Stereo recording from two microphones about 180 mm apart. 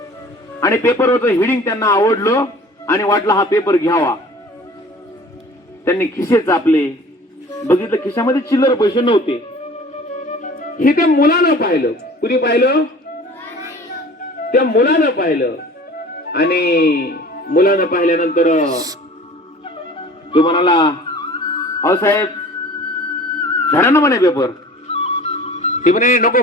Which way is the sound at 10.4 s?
50° left (ahead or behind).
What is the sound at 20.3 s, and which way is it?
A man's voice, 25° left (ahead or behind).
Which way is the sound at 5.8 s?
15° left (ahead or behind).